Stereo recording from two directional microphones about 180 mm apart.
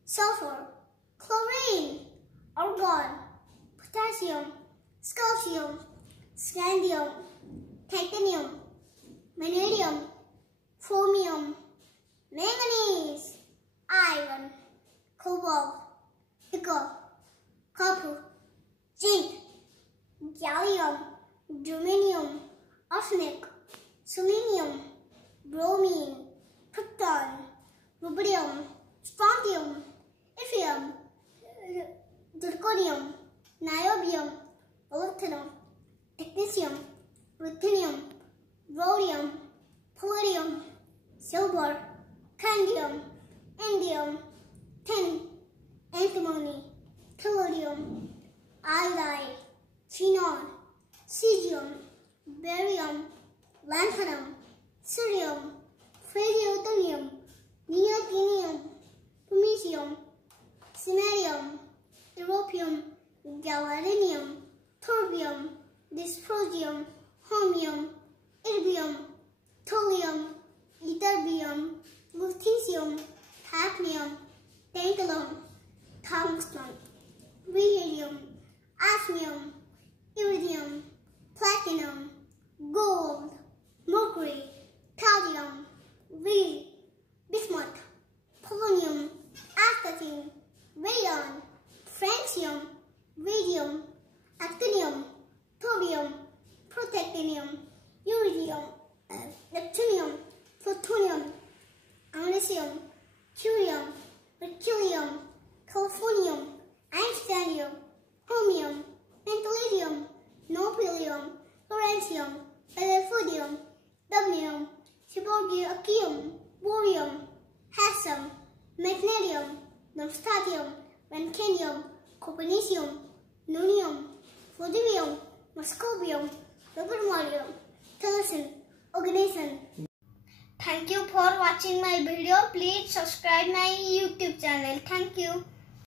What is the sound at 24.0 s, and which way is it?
A child's voice, 15° right (ahead or behind).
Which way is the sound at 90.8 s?
15° right (ahead or behind).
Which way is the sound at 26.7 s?
10° right (ahead or behind).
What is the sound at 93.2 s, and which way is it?
A child's voice, 10° right (ahead or behind).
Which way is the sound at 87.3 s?
15° right (ahead or behind).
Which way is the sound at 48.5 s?
10° right (ahead or behind).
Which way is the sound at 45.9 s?
10° right (ahead or behind).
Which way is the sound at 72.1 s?
15° right (ahead or behind).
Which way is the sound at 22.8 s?
15° right (ahead or behind).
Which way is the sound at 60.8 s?
15° right (ahead or behind).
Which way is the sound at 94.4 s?
15° right (ahead or behind).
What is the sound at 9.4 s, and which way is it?
A child's voice, 10° right (ahead or behind).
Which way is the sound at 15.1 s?
10° right (ahead or behind).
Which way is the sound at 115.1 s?
10° right (ahead or behind).